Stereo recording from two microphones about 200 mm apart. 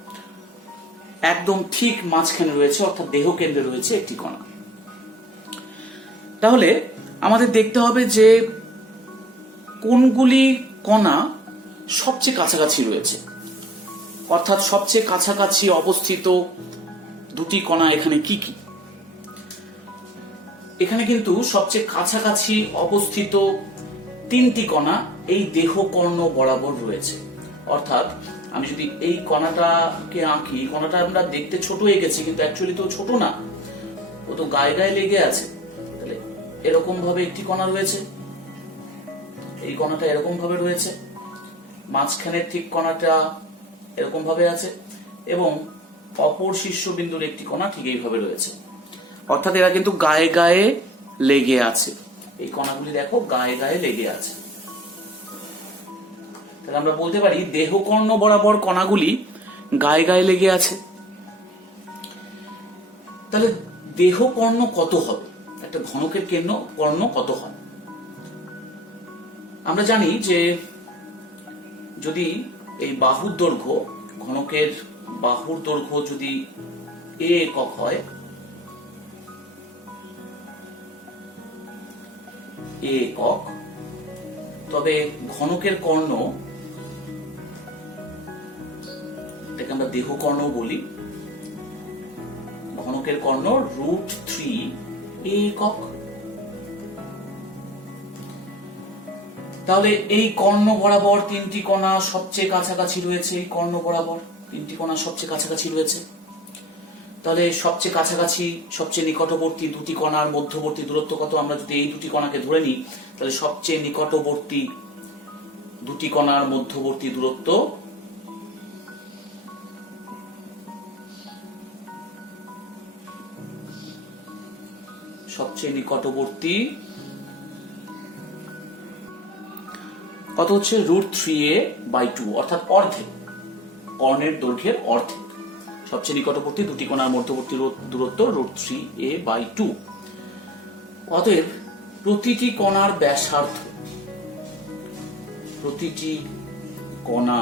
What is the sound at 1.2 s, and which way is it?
A woman's voice, centre (ahead or behind).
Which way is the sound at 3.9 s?
20° left (ahead or behind).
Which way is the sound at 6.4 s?
10° right (ahead or behind).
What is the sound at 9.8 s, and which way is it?
A woman's voice, 5° right (ahead or behind).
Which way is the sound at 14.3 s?
20° right (ahead or behind).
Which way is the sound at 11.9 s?
20° right (ahead or behind).